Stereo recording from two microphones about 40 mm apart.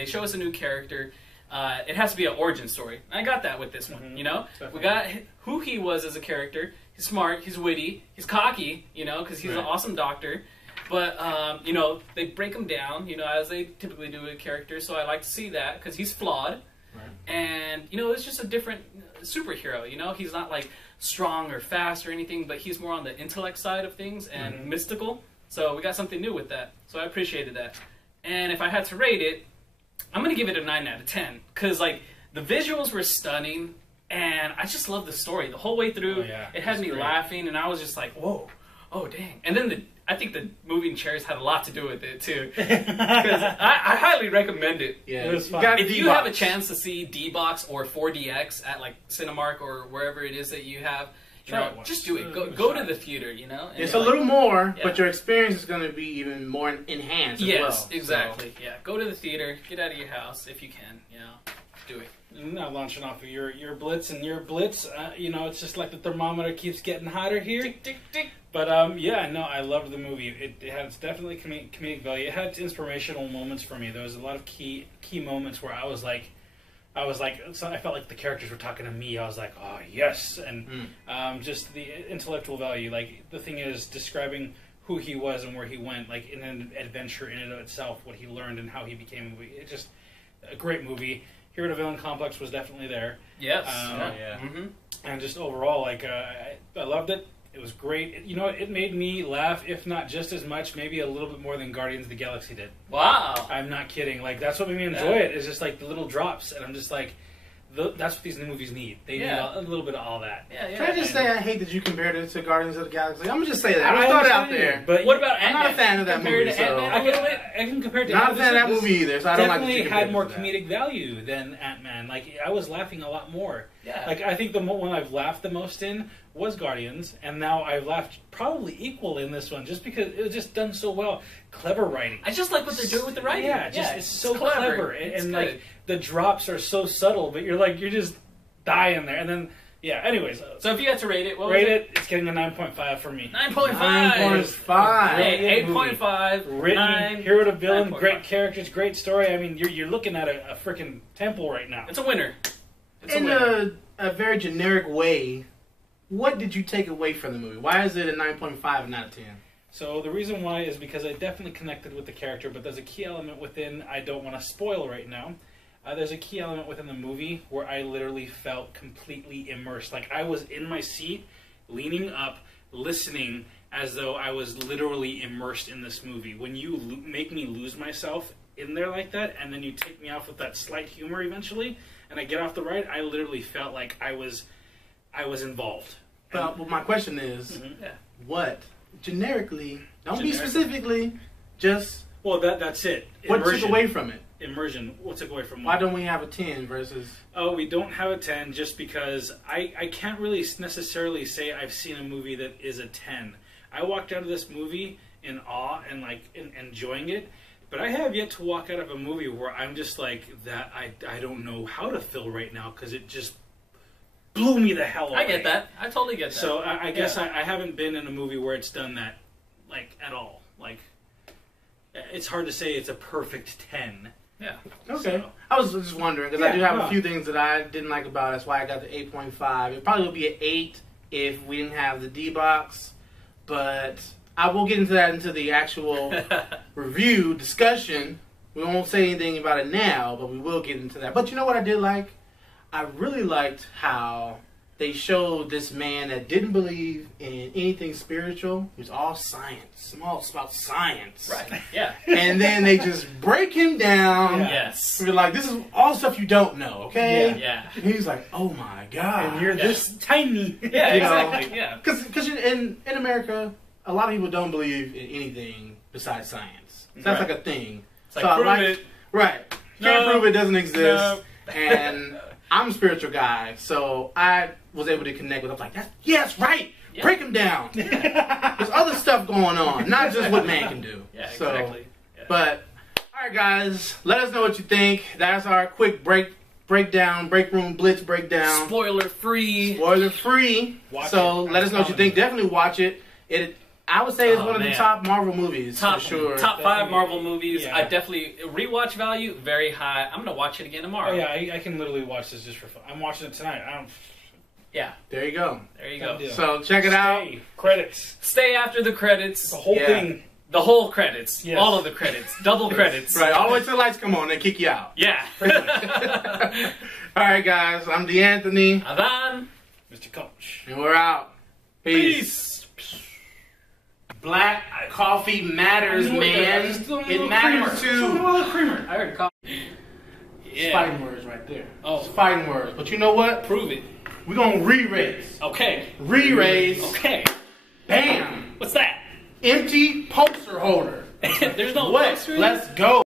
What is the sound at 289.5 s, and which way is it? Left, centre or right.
Speech, centre.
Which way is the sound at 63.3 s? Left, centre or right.
Centre.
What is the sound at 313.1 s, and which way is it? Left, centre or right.
Speech, centre.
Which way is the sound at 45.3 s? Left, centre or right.
Right.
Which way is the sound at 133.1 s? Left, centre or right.
Centre.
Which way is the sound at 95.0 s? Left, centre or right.
Right.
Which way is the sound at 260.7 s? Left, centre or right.
Centre.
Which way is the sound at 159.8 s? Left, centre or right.
Centre.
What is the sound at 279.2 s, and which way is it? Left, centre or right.
Speech, centre.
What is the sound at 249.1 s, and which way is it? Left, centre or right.
Speech, centre.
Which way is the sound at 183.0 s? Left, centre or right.
Centre.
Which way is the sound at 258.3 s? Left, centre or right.
Centre.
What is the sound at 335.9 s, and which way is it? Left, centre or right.
A man's voice, right.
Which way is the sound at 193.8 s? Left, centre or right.
Centre.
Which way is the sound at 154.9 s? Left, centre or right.
Centre.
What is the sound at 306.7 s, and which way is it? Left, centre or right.
Speech, centre.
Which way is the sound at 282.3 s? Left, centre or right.
Centre.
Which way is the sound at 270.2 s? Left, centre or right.
Centre.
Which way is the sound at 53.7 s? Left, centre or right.
Centre.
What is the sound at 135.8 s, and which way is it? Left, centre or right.
Speech, right.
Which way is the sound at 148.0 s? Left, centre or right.
Centre.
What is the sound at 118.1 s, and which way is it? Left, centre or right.
Speech, centre.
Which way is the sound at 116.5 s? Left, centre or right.
Centre.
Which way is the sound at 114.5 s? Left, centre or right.
Centre.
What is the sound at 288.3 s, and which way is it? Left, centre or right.
Speech, centre.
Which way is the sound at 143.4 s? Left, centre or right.
Centre.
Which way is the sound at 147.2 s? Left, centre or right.
Centre.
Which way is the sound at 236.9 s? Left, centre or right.
Centre.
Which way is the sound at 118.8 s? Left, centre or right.
Centre.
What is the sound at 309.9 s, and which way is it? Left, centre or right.
Speech, centre.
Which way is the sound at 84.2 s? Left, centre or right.
Centre.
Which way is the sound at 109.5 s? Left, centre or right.
Right.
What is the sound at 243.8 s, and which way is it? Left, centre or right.
Speech, centre.